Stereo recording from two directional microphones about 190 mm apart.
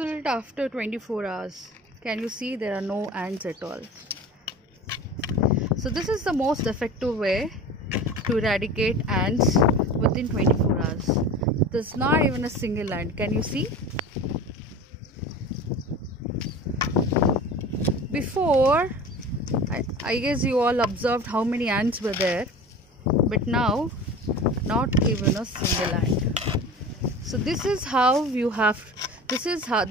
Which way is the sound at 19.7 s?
5° right (ahead or behind).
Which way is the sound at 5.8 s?
Centre (ahead or behind).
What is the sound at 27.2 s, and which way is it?
Speech, centre (ahead or behind).